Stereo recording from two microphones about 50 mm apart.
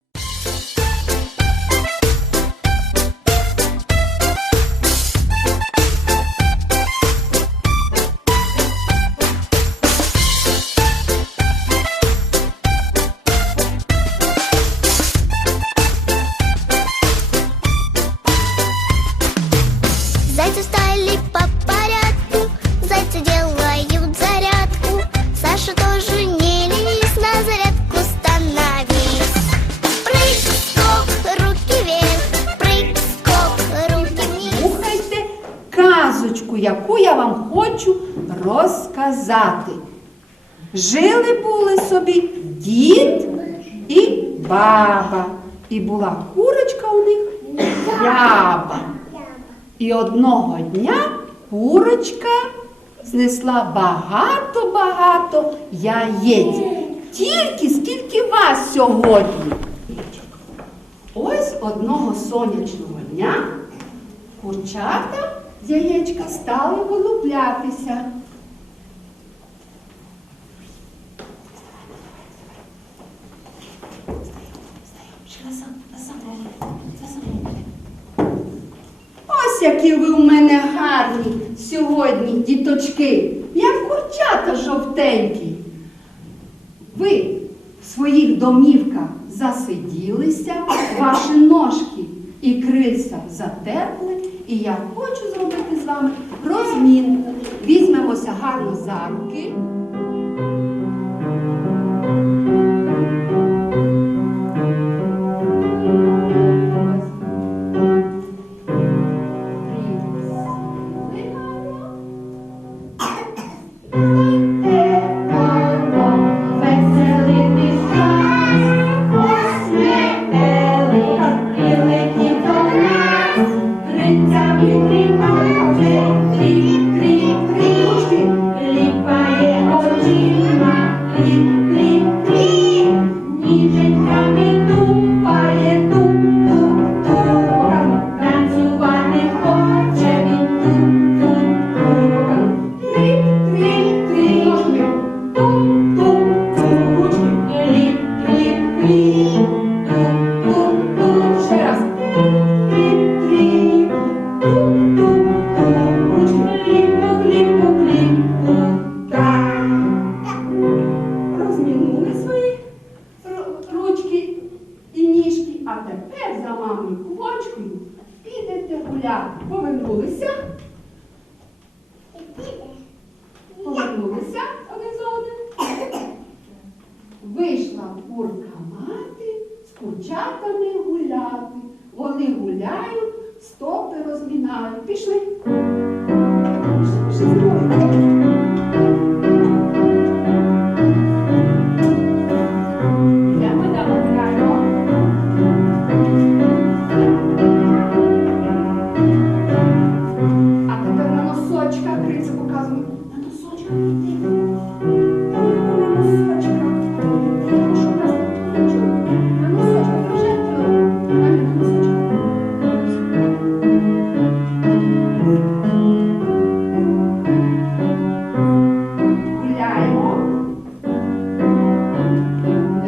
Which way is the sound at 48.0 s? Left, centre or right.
Centre.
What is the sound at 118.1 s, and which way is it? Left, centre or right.
Music, centre.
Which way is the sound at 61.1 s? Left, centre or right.
Centre.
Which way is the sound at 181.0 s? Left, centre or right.
Centre.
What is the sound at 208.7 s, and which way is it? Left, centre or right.
Music, centre.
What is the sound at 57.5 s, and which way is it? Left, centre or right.
A woman's voice, centre.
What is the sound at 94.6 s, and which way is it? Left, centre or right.
A woman's voice, centre.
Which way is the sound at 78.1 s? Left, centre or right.
Centre.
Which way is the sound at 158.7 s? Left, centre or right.
Centre.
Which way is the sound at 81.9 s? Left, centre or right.
Centre.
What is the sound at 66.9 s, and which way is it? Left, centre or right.
A woman's voice, centre.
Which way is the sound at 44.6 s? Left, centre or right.
Centre.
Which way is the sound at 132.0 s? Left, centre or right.
Centre.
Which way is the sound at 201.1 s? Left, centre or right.
Centre.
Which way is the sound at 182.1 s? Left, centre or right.
Centre.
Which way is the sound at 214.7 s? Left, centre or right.
Centre.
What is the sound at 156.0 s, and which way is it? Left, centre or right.
Music, centre.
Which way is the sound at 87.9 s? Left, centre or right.
Centre.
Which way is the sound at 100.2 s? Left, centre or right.
Centre.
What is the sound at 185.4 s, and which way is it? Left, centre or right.
Music, centre.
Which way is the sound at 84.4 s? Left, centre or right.
Centre.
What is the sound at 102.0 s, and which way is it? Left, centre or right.
Music, centre.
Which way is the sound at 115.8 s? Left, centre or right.
Centre.